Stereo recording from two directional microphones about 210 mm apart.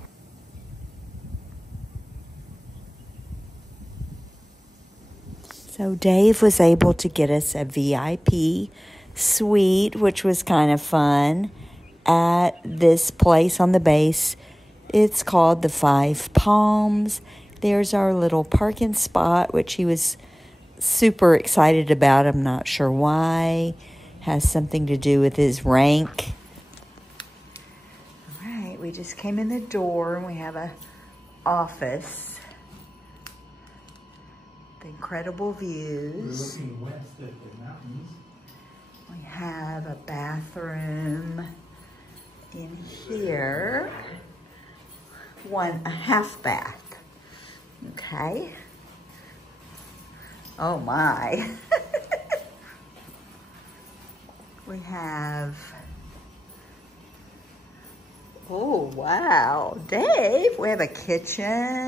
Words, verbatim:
So Dave was able to get us a V I P suite, which was kind of fun, at this place on the base. It's called the Five Palms. There's our little parking spot, which he was super excited about. I'm not sure why. Has something to do with his rank. All right, we just came in the door and we have an office. The incredible views. We're looking west at the mountains. We have a bathroom in here. One, a half bath. Okay. Oh my. We have, oh wow, Dave, we have a kitchen.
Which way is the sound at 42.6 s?
20° left (ahead or behind).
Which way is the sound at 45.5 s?
15° left (ahead or behind).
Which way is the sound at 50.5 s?
15° left (ahead or behind).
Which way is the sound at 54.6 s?
15° left (ahead or behind).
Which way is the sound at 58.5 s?
30° left (ahead or behind).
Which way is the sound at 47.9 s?
15° left (ahead or behind).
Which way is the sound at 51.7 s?
Centre (ahead or behind).